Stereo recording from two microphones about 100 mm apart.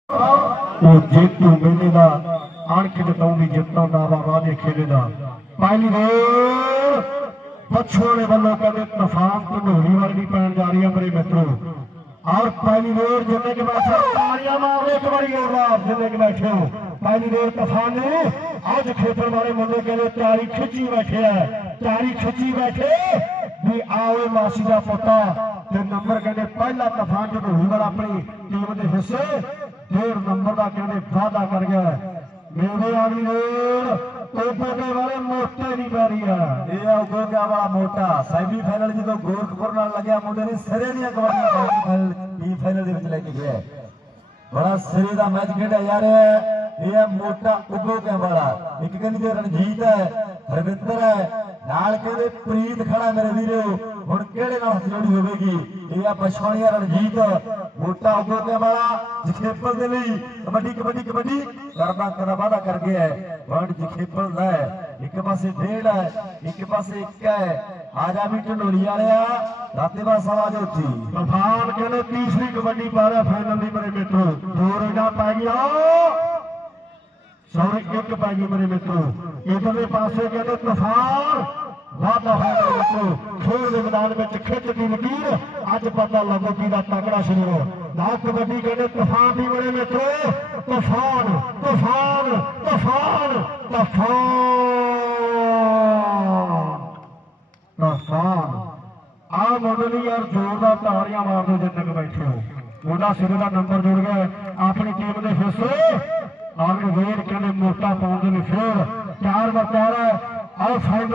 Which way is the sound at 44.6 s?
60° right (ahead or behind).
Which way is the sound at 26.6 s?
5° right (ahead or behind).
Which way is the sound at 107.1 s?
10° right (ahead or behind).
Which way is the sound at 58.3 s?
40° right (ahead or behind).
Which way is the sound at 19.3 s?
55° right (ahead or behind).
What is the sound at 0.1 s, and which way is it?
A man's voice, 15° right (ahead or behind).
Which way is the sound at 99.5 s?
15° right (ahead or behind).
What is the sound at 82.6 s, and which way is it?
Speech, 25° right (ahead or behind).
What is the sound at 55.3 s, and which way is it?
A man's voice, 75° right (ahead or behind).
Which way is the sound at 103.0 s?
10° right (ahead or behind).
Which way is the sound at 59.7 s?
Centre (ahead or behind).